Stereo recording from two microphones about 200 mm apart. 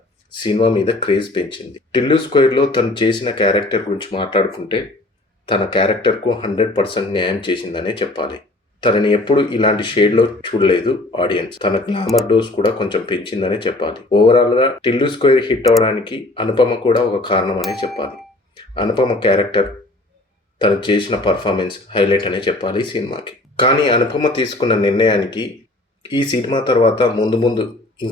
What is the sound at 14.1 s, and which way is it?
Speech, 25° left (ahead or behind).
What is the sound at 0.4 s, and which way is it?
Speech, 25° left (ahead or behind).